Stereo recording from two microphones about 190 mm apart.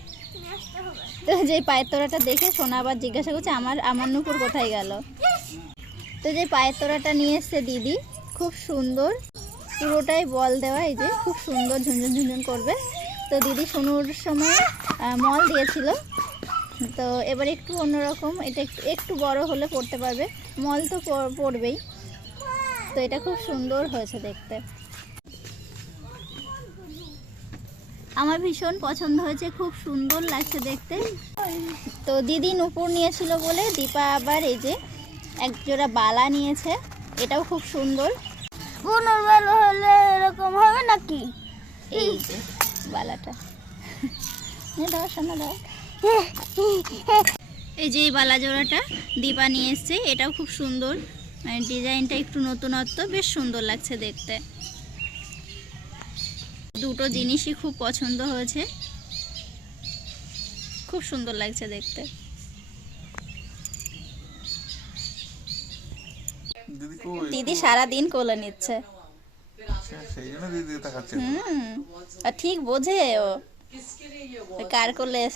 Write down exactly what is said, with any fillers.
তো যে পায়ের তোড়াটা দেখে সোনা আবার জিজ্ঞাসা করছে আমার আমার নুপুর কোথায় গেল। তো যে পায়ের তোড়াটা নিয়ে এসছে দিদি, খুব সুন্দর, পুরোটাই বল দেওয়া, এই যে খুব সুন্দর ঝুনঝুন ঝুনঝুন করবে। তো দিদি সোনুর সময় মল দিয়েছিল, তো এবার একটু অন্যরকম, এটা একটু একটু বড় হলে পড়তে পারবে, মল তো পড়বেই। তো এটা খুব সুন্দর হয়েছে দেখতে, আমার ভীষণ পছন্দ হয়েছে, খুব সুন্দর লাগছে দেখতে। তো দিদি নুপুর নিয়েছিল বলে দীপা আবার এই যে এক জোড়া বালা নিয়েছে, এটাও খুব সুন্দর। ভালো হলে এরকম হবে নাকি? এই যে বালাটা দাও শোনা দাও, এই যে এই বালা জোড়াটা দীপা নিয়ে এসছে, এটাও খুব সুন্দর, মানে ডিজাইনটা একটু নতুনত্ব, বেশ সুন্দর লাগছে দেখতে। দুটো জিনিসই খুব পছন্দ হয়েছে, খুব সুন্দর লাগছে দেখতে। দিদি সারাদিন কোলে নিচ্ছে, হুম, আর ঠিক বোঝে ও কার কোলে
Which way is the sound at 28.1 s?
5° right (ahead or behind).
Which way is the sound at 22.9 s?
Centre (ahead or behind).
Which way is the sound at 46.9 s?
5° right (ahead or behind).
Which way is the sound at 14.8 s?
5° right (ahead or behind).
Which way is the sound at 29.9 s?
25° right (ahead or behind).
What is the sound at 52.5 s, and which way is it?
Speech, 20° right (ahead or behind).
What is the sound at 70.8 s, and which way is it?
A woman's voice, centre (ahead or behind).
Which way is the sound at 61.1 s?
20° right (ahead or behind).